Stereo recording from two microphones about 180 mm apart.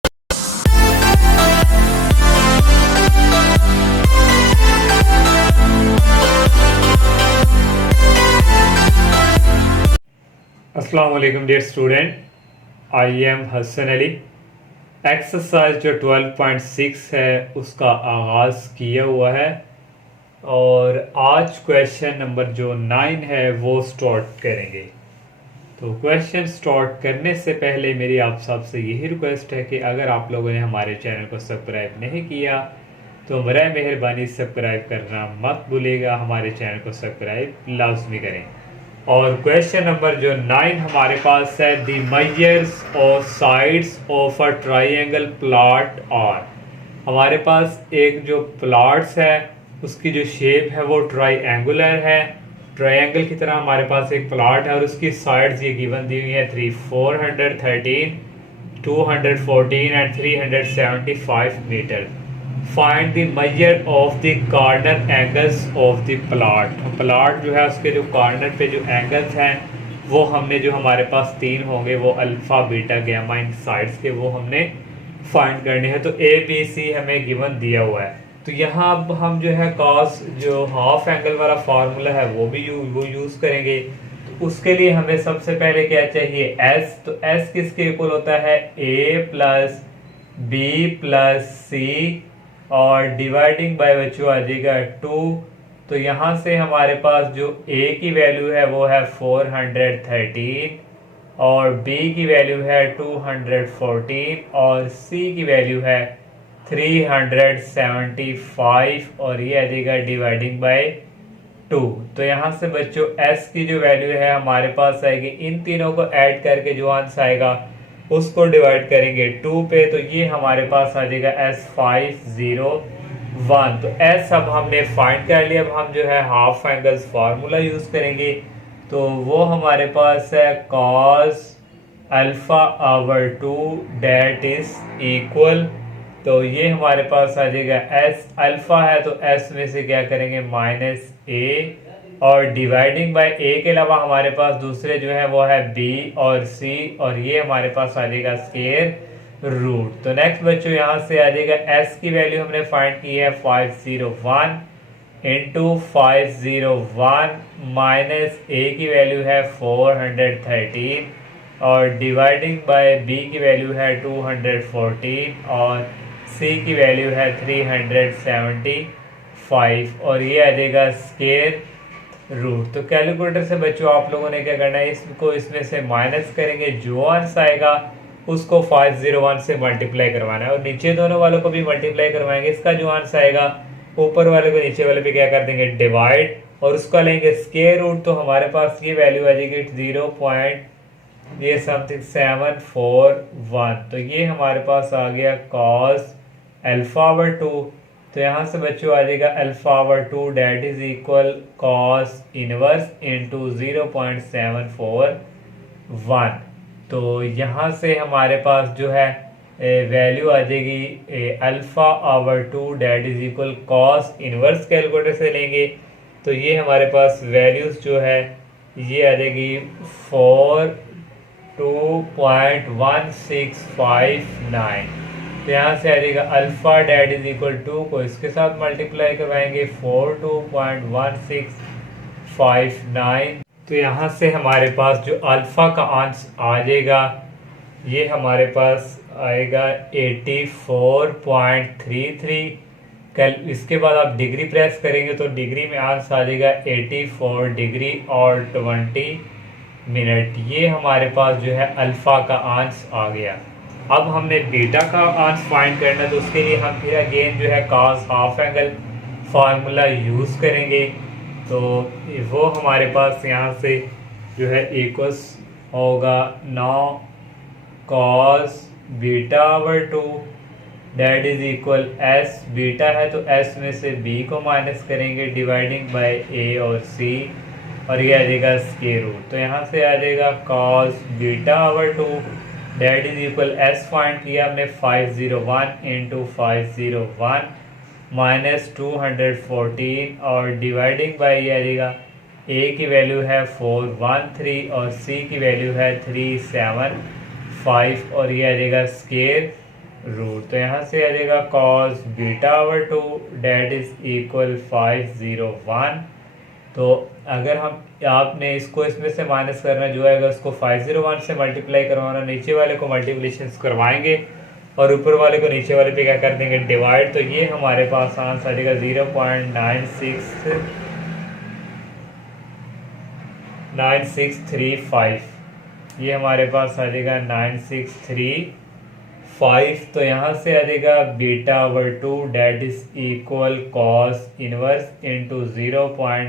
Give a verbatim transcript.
Assalamu alaikum dear student, I am Hassan Ali। Exercise जो twelve point six है उसका आगाज़ किया हुआ है और आज क्वेश्चन नंबर जो नाइन है वो स्टार्ट करेंगे। तो क्वेश्चन स्टार्ट करने से पहले मेरी आप सबसे यही रिक्वेस्ट है कि अगर आप लोगों ने हमारे चैनल को सब्सक्राइब नहीं किया तो बराए मेहरबानी सब्सक्राइब करना मत भूलिएगा, हमारे चैनल को सब्सक्राइब लाजमी करें। और क्वेश्चन नंबर जो नाइन हमारे पास है, दी मेजर्स और sides of a triangle plot are. हमारे पास एक जो प्लॉट्स है उसकी जो शेप है वो ट्राइंगुलर है, ट्राइंगल की तरह हमारे पास एक प्लॉट है और उसकी साइड्स ये गिवन दी हुई है three four hundred thirteen two hundred fourteen and three hundred seventy five metre. Find the measure of the corner angles of the plot. Plot जो है उसके जो कॉर्नर पे जो एंगल्स हैं वो हमने जो हमारे पास तीन होंगे वो अल्फा बीटा गैमा इन साइड्स के वो हमने फाइंड करने हैं। तो ए बी सी हमें गिवन दिया हुआ है। तो यहाँ अब हम जो है कॉस जो हाफ एंगल वाला फार्मूला है वो भी यू, वो यूज़ करेंगे। तो उसके लिए हमें सबसे पहले क्या चाहिए, एस। तो एस किसके इक्वल होता है, ए प्लस बी प्लस सी और डिवाइडिंग बाय बच्चों आ जाएगा टू। तो यहाँ से हमारे पास जो ए की वैल्यू है वो है फोर हंड्रेड थर्टीन और बी की वैल्यू है टू हंड्रेड फोर्टीन और सी की वैल्यू है थ्री हंड्रेड सेवेंटी फाइव और ये आ जाएगा डिवाइडिंग बाय टू। तो यहाँ से बच्चों एस की जो वैल्यू है हमारे पास आएगी, इन तीनों को ऐड करके जो आंसर आएगा उसको डिवाइड करेंगे टू पे, तो ये हमारे पास आ जाएगा एस फाइव जीरो वन। तो एस अब हमने फाइंड कर लिया। अब हम जो है हाफ एंगल्स फार्मूला यूज करेंगे। तो वो हमारे पास है cos alpha over to date is equal. तो ये हमारे पास आ जाएगा एस अल्फा है तो एस में से क्या करेंगे माइनस ए और डिवाइडिंग बाय ए के अलावा हमारे पास दूसरे जो है वो है बी और सी और ये हमारे पास आ जाएगा स्क्वायर रूट। तो नेक्स्ट बच्चों यहाँ से आ जाएगा एस की वैल्यू हमने फाइंड की है five zero one into five zero one minus ए की वैल्यू है फोर हंड्रेड थर्टीन और डिवाइडिंग बाय बी की वैल्यू है टू हंड्रेड फोर्टीन और सी की वैल्यू है थ्री हंड्रेड सेवेंटी फाइव और ये आ जाएगा स्क्वायर रूट। तो कैलकुलेटर से बच्चों आप लोगों ने क्या करना है, इसको इसमें से माइनस करेंगे, जो आंसर आएगा उसको फाइव जीरो वन से मल्टीप्लाई करवाना है और नीचे दोनों वालों को भी मल्टीप्लाई करवाएंगे। इसका जो आंसर आएगा ऊपर वाले को नीचे वाले पे क्या कर देंगे डिवाइड और उसका लेंगे स्क्वायर रूट। तो हमारे पास ये वैल्यू आ जाएगी जीरो पॉइंट ये समथिंग सेवन फोर वन। तो ये हमारे पास आ गया कॉस अल्फा ओवर टू। तो यहाँ से बच्चों आ जाएगा alpha over to date is equal cos inverse into zero point seven four one. तो यहाँ से हमारे पास जो है वैल्यू आ जाएगी alpha over to date is equal cos inverse. Calculator से लेंगे तो ये हमारे पास वैल्यूज जो है ये आ जाएगी four two point one six five nine. तो यहाँ से आ जाएगा alpha date is equal to को इसके साथ मल्टीप्लाई करवाएंगे four two point one six five nine. तो यहाँ से हमारे पास जो अल्फ़ा का आंसर आ जाएगा ये हमारे पास आएगा eighty four point three three. कल इसके बाद आप डिग्री प्रेस करेंगे तो डिग्री में आंसर आ जाएगा एटी फोर डिग्री और ट्वेंटी मिनट। ये हमारे पास जो है अल्फ़ा का आंसर आ गया। अब हमने बीटा का आंसर फाइंड करना है तो उसके लिए हम फिर अगेन जो है cos half angle formula use करेंगे। तो वो हमारे पास यहाँ से जो है इक्वल्स होगा नौ cos beta over to date is equal S beta है तो एस में से बी को माइनस करेंगे डिवाइडिंग बाय ए और सी और ये आ जाएगा स्क्वायर रूट। तो यहाँ से आ जाएगा cos beta over to date is equal S find किया हमने five zero one into five zero one minus two hundred fourteen और डिवाइडिंग बाय ये आ जाएगा ए की वैल्यू है फोर वन थ्री और सी की वैल्यू है थ्री सेवन फाइव और ये आ जाएगा स्क्वायर रूट। तो यहाँ से आ जाएगा cos beta over to date is equal five zero one. तो अगर हम आपने इसको इसमें से माइनस करना जो आएगा उसको फाइव जीरो वन से मल्टीप्लाई करवाना, नीचे वाले को मल्टीप्लिकेशन करवाएंगे और ऊपर वाले को नीचे वाले पे क्या कर देंगे डिवाइड। तो ये हमारे पास आंसर आ जाएगा zero point nine six nine six three five. ये हमारे पास आ जाएगा नाइन सिक्स थ्री फाइव। तो यहाँ से आ जाएगा beta over to date is equal cos inverse into zero point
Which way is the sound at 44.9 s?
45° right (ahead or behind).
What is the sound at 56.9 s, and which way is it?
Speech, 40° right (ahead or behind).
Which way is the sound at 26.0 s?
45° right (ahead or behind).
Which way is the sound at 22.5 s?
50° right (ahead or behind).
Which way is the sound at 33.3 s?
45° right (ahead or behind).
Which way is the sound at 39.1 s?
45° right (ahead or behind).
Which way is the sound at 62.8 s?
45° right (ahead or behind).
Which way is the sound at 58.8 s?
40° right (ahead or behind).